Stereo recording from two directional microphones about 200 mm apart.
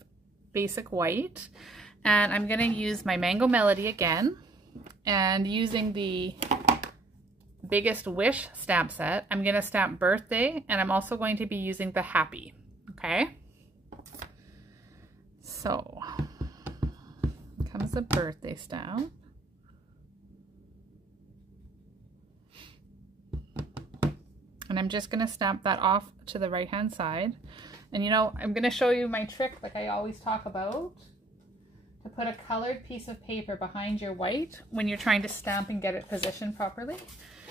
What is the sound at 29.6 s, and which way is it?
A woman's voice, 30° left (ahead or behind).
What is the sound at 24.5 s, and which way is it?
Speech, 25° right (ahead or behind).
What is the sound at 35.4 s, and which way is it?
Speech, 15° left (ahead or behind).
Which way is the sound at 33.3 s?
30° left (ahead or behind).